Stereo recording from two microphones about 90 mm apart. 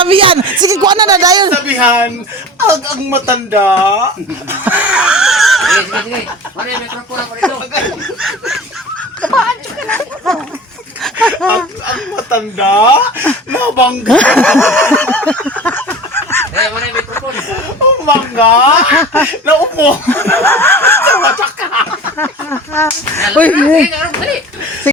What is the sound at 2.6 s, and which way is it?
Speech, 30° right (ahead or behind).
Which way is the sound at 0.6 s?
50° right (ahead or behind).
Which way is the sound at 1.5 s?
20° right (ahead or behind).